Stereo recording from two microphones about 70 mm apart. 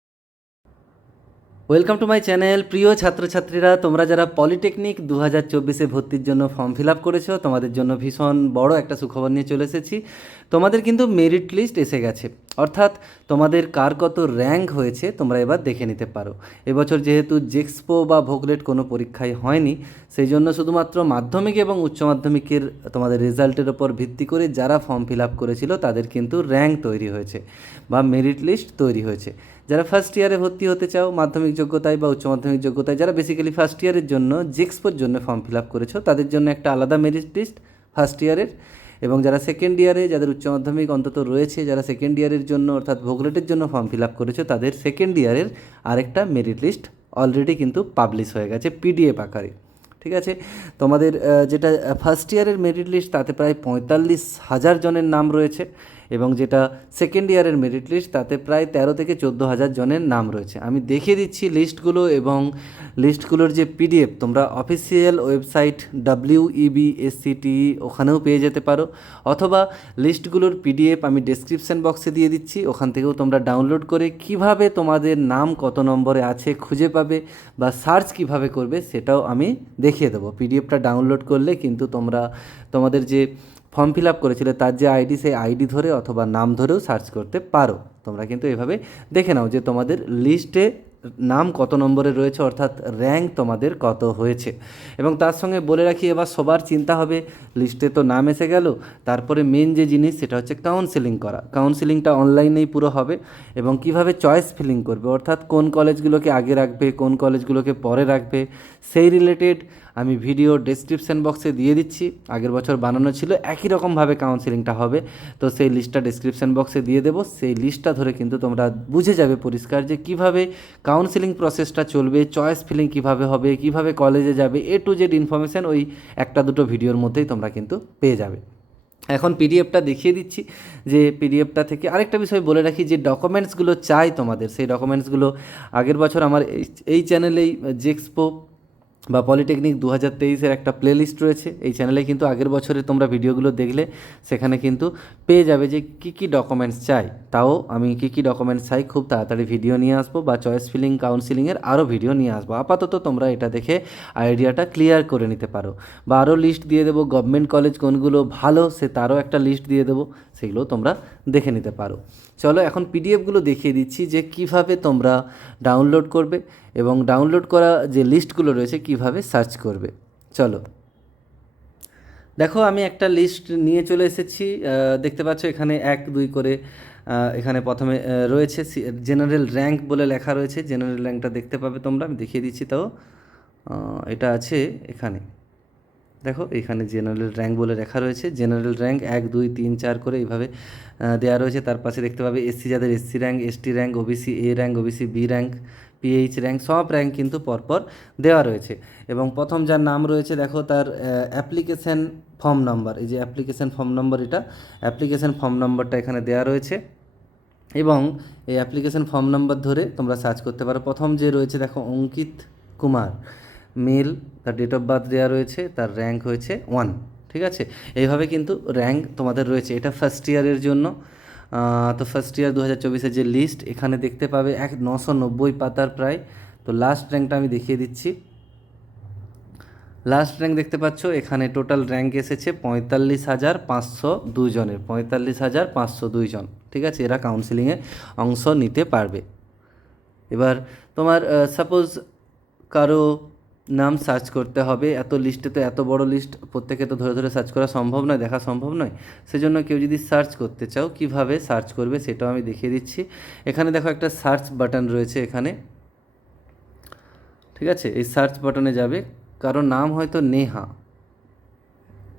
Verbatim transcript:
Welcome to my channel. প্রিয় ছাত্রছাত্রীরা, তোমরা যারা পলিটেকনিক দু হাজার চব্বিশে ভর্তির জন্য ফর্ম ফিল আপ করেছো, তোমাদের জন্য ভীষণ বড় একটা সুখবর নিয়ে চলে এসেছি। তোমাদের কিন্তু মেরিট লিস্ট এসে গেছে, অর্থাৎ তোমাদের কার কত র্যাঙ্ক হয়েছে তোমরা এবার দেখে নিতে পারো। এবছর যেহেতু জেক্সপো বা ভোগলেট কোনো পরীক্ষাই হয়নি, সেই জন্য শুধুমাত্র মাধ্যমিক এবং উচ্চ মাধ্যমিকের তোমাদের রেজাল্টের ওপর ভিত্তি করে যারা ফর্ম ফিল আপ করেছিল তাদের কিন্তু র্যাঙ্ক তৈরি হয়েছে বা মেরিট লিস্ট তৈরি হয়েছে। যারা ফার্স্ট ইয়ারে ভর্তি হতে চাও মাধ্যমিক যোগ্যতায় বা উচ্চ মাধ্যমিক যোগ্যতায়, যারা বেসিক্যালি ফার্স্ট ইয়ারের জন্য জেক্সপোর জন্য ফর্ম ফিল আপ করেছো, তাদের জন্য একটা আলাদা মেরিট লিস্ট ফার্স্ট ইয়ারের। এবং যারা সেকেন্ড ইয়ারে, যাদের উচ্চ মাধ্যমিক অন্তত রয়েছে, যারা সেকেন্ড ইয়ারের জন্য অর্থাৎ ভোগলেটের জন্য ফর্ম ফিল আপ করেছো, তাদের সেকেন্ড ইয়ারের আরেকটা মেরিট লিস্ট অলরেডি কিন্তু পাবলিশ হয়ে গেছে পিডিএফ আকারে। ঠিক আছে, তোমাদের যেটা ফার্স্ট ইয়ারের মেরিট লিস্ট তাতে প্রায় পঁয়তাল্লিশ হাজার জনের নাম রয়েছে, এবং যেটা সেকেন্ড ইয়ারের মেরিট লিস্ট তাতে প্রায় তেরো থেকে চোদ্দো হাজার জনের নাম রয়েছে। আমি দেখিয়ে দিচ্ছি লিস্টগুলো, এবং লিস্টগুলোর যে পিডিএফ তোমরা official website W E B S C T ওখানেও পেয়ে যেতে পারো, অথবা লিস্টগুলোর পিডিএফ আমি ডেসক্রিপশান বক্সে দিয়ে দিচ্ছি, ওখান থেকেও তোমরা ডাউনলোড করে কিভাবে তোমাদের নাম কত নম্বরে আছে খুঁজে পাবে বা সার্চ কিভাবে করবে সেটাও আমি দেখিয়ে দেবো। পিডিএফটা ডাউনলোড করলে কিন্তু তোমরা তোমাদের যে ফর্ম ফিল আপ করেছিলে তার যে আইডি, সেই আইডি ধরে অথবা নাম ধরেও সার্চ করতে পারো। তোমরা কিন্তু এভাবে দেখে নাও যে তোমাদের লিস্টে নাম কত নম্বরে রয়েছে, অর্থাৎ র্যাঙ্ক তোমাদের কত হয়েছে। এবং তার সঙ্গে বলে রাখি, এবার সবার চিন্তা হবে লিস্টে তো নাম এসে গেল, তারপরে মেন যে জিনিস সেটা হচ্ছে কাউন্সেলিং করা। কাউন্সেলিংটা অনলাইনেই পুরো হবে, এবং কিভাবে চয়েস ফিলিং করবে, অর্থাৎ কোন কলেজগুলোকে আগে রাখবে, কোন কলেজগুলোকে পরে রাখবে, সেই রিলেটেড আমি ভিডিও ডেসক্রিপশান বক্সে দিয়ে দিচ্ছি। আগের বছর বানানো ছিল, একই রকমভাবে কাউন্সেলিংটা হবে, তো সেই লিস্টটা ডেসক্রিপশান বক্সে দিয়ে দেবো। সেই লিস্টটা ধরে কিন্তু তোমরা বুঝে যাবে পরিষ্কার যে কীভাবে কাউন্সেলিং প্রসেসটা চলবে, চয়েস ফিলিং কিভাবে হবে, কিভাবে কলেজে যাবে, এ টু জেড ইনফরমেশান ওই একটা দুটো ভিডিওর মধ্যেই তোমরা কিন্তু পেয়ে যাবে। এখন পিডিএফটা দেখিয়ে দিচ্ছি, যে পিডিএফটা থেকে আরেকটা বিষয় বলে রাখি, যে ডকুমেন্টসগুলো চাই তোমাদের, সেই ডকুমেন্টসগুলো আগের বছর আমার এই চ্যানেলেই জেক্সপো বা পলিটেকনিক দু হাজার তেইশের একটা প্লেলিস্ট রয়েছে, এই চ্যানেলে কিন্তু আগের বছরে তোমরা ভিডিওগুলো দেখলে সেখানে কিন্তু পেয়ে যাবে যে কী কী ডকুমেন্টস চাই। তাও আমি কী কী ডকুমেন্টস চাই খুব তাড়াতাড়ি ভিডিও নিয়ে আসবো, বা চয়েস ফিলিং কাউন্সিলিংয়ের আরও ভিডিও নিয়ে আসবো। আপাতত তোমরা এটা দেখে আইডিয়াটা ক্লিয়ার করে নিতে পারো, বা আরও লিস্ট দিয়ে দেবো গভর্নমেন্ট কলেজ কোনগুলো ভালো সে তারও একটা লিস্ট দিয়ে দেবো, সেগুলো তোমরা দেখে নিতে পারো। চলো এখন পিডিএফগুলো দেখিয়ে দিচ্ছি যে কিভাবে তোমরা ডাউনলোড করবে, এবং ডাউনলোড করা যে লিস্টগুলো রয়েছে কিভাবে সার্চ করবে। চলো দেখো, আমি একটা লিস্ট নিয়ে চলে এসেছি, দেখতে পাচ্ছ এখানে এক দুই করে এখানে প্রথমে রয়েছে জেনারেল র্যাঙ্ক বলে লেখা রয়েছে। জেনারেল র্যাঙ্কটা দেখতে পাবে তোমরা, আমি দেখিয়ে দিচ্ছি। তাও এটা আছে এখানে, দেখো এখানে জেনারেল র্যাঙ্ক বলে লেখা রয়েছে। জেনারেল র্যাঙ্ক এক দুই তিন চার করে এইভাবে দেওয়া রয়েছে। তার পাশে দেখতে পাবে এসসি যাদের SC rank, ST rank, OBC A rank, OBC B rank, pH rank, সব র্যাঙ্ক কিন্তু পরপর দেওয়া রয়েছে। এবং প্রথম যার নাম রয়েছে দেখো তার অ্যাপ্লিকেশান ফর্ম নাম্বার, এই যে অ্যাপ্লিকেশান ফর্ম নাম্বার, এটা অ্যাপ্লিকেশান ফর্ম নাম্বারটা এখানে দেওয়া রয়েছে, এবং এই অ্যাপ্লিকেশান ফর্ম নাম্বার ধরে তোমরা সার্চ করতে পারো। প্রথম যে রয়েছে দেখো অঙ্কিত কুমার, মেল, তার ডেট অফ বার্থ দেওয়া রয়েছে, তার র্যাঙ্ক হয়েছে ওয়ান। ঠিক আছে, এইভাবে কিন্তু র্যাঙ্ক তোমাদের রয়েছে। এটা ফার্স্ট ইয়ারের জন্য। তো ফার্স্ট ইয়ার দু হাজার চব্বিশের যে লিস্ট এখানে দেখতে পাবে এক নশো নব্বই পাতার প্রায়। তো লাস্ট র্যাঙ্কটা আমি দেখিয়ে দিচ্ছি। লাস্ট র্যাঙ্ক দেখতে পাচ্ছ এখানে টোটাল র্যাঙ্ক এসেছে পঁয়তাল্লিশ হাজার পাঁচশো দুই জনের, পঁয়তাল্লিশ হাজার পাঁচশো দুই জন। ঠিক আছে, এরা কাউন্সিলিংয়ে অংশ নিতে পারবে। এবার তোমার সাপোজ কারো নাম সার্চ করতে হবে, এত লিস্টে তো এত বড় লিস্ট প্রত্যেকে তো ধরে ধরে সার্চ করা সম্ভব নয়, দেখা সম্ভব নয়। সেজন্য কেউ যদি সার্চ করতে চাও কিভাবে সার্চ করবে সেটাও আমি দেখিয়ে দিচ্ছি। এখানে দেখো একটা সার্চ বাটন রয়েছে এখানে। ঠিক আছে, এই সার্চ বাটনে যাবে, কারো নাম হয়তো নেহা,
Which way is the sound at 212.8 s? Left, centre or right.
Left.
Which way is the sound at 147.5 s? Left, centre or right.
Centre.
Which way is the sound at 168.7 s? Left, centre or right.
Right.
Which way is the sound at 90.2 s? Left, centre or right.
Centre.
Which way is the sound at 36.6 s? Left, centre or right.
Centre.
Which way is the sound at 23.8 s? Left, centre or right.
Right.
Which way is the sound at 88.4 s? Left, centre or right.
Centre.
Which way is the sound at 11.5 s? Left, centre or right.
Centre.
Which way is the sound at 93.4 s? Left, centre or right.
Right.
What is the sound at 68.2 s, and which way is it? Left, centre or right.
Speech, centre.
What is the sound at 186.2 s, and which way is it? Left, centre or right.
Speech, centre.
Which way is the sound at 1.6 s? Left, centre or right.
Centre.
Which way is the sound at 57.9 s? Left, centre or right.
Right.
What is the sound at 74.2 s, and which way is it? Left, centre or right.
A man's voice, right.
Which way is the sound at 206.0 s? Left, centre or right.
Centre.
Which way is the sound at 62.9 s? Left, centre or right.
Right.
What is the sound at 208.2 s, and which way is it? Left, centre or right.
Speech, left.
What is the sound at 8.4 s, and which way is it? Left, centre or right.
Speech, right.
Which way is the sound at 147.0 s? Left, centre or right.
Right.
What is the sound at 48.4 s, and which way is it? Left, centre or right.
Speech, centre.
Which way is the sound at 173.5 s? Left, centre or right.
Left.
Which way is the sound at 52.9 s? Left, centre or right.
Right.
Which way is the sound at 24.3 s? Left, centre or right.
Right.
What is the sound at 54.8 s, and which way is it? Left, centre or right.
Speech, right.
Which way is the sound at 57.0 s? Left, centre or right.
Right.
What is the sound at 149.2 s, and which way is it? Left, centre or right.
A man's voice, centre.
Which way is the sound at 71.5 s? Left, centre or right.
Right.